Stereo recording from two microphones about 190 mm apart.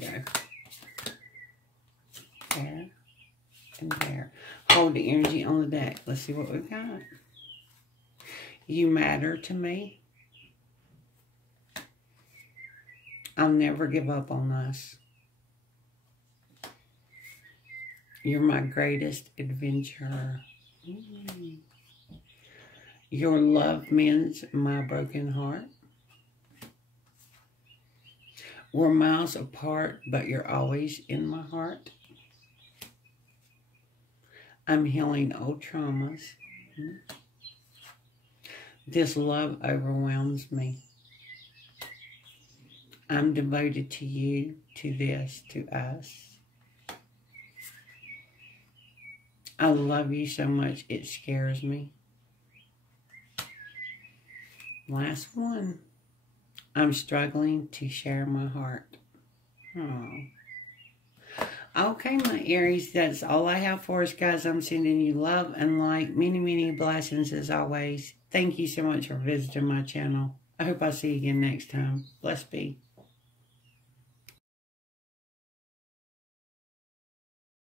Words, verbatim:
There. There. And there. Hold the energy on the deck. Let's see what we've got. You matter to me. I'll never give up on us. You're my greatest adventure. Mm. Your love mends my broken heart. We're miles apart, but you're always in my heart. I'm healing old traumas. Mm. This love overwhelms me. I'm devoted to you, to this, to us. I love you so much, it scares me. Last one. I'm struggling to share my heart. Oh. Okay, my Aries, that's all I have for us, guys. I'm sending you love and light. Many, many blessings as always. Thank you so much for visiting my channel. I hope I'll see you again next time. Blessed be.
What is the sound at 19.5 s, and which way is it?
Speech, 45° left (ahead or behind).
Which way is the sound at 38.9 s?
50° left (ahead or behind).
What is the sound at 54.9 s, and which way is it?
Speech, 50° left (ahead or behind).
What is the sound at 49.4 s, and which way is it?
Speech, 50° left (ahead or behind).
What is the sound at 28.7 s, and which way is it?
Speech, 50° left (ahead or behind).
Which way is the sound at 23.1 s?
50° left (ahead or behind).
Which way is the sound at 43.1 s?
45° left (ahead or behind).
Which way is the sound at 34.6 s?
45° left (ahead or behind).